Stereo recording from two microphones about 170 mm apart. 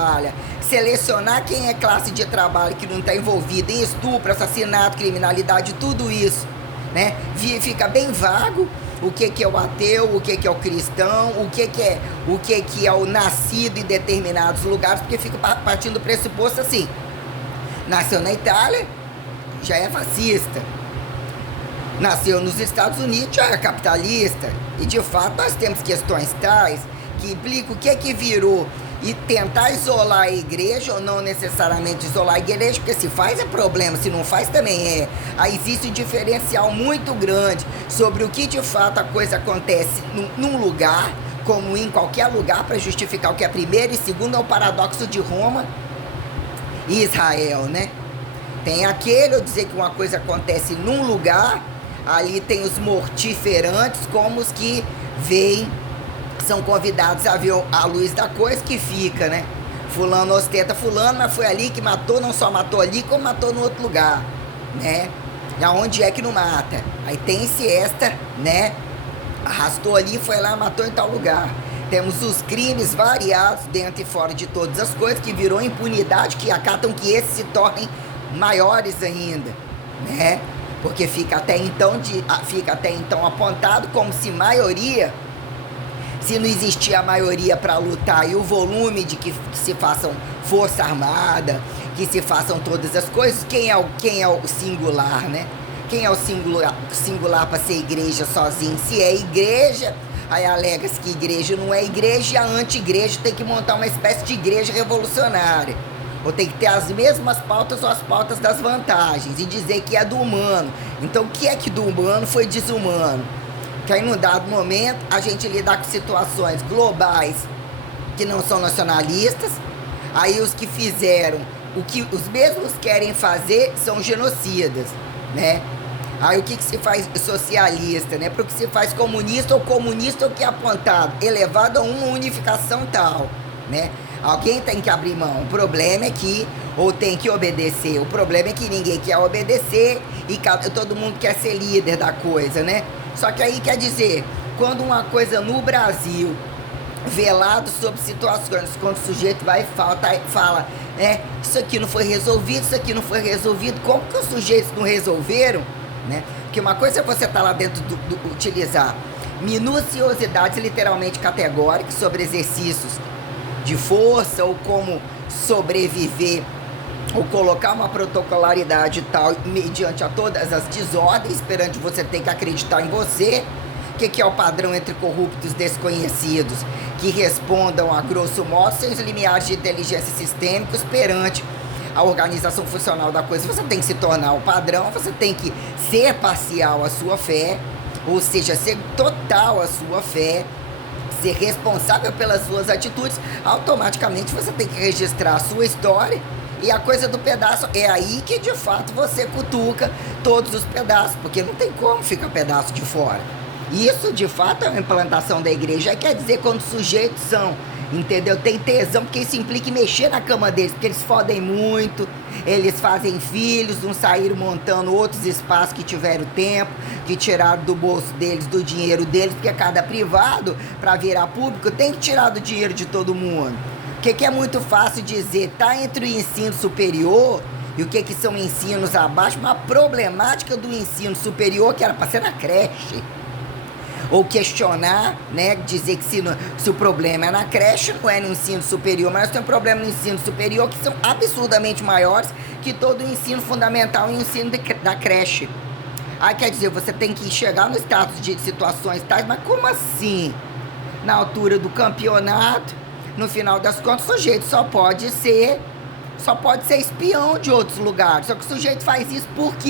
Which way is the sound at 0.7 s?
55° right (ahead or behind).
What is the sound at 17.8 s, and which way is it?
Speech, 55° right (ahead or behind).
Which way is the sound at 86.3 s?
55° right (ahead or behind).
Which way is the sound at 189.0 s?
55° right (ahead or behind).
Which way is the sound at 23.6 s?
55° right (ahead or behind).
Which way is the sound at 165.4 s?
55° right (ahead or behind).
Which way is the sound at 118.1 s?
55° right (ahead or behind).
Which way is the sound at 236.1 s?
55° right (ahead or behind).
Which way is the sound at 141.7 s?
55° right (ahead or behind).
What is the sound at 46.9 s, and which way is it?
Speech, 55° right (ahead or behind).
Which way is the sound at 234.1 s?
50° right (ahead or behind).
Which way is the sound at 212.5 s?
50° right (ahead or behind).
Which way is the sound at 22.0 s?
55° right (ahead or behind).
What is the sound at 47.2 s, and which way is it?
Speech, 55° right (ahead or behind).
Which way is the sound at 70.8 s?
55° right (ahead or behind).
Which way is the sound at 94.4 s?
50° right (ahead or behind).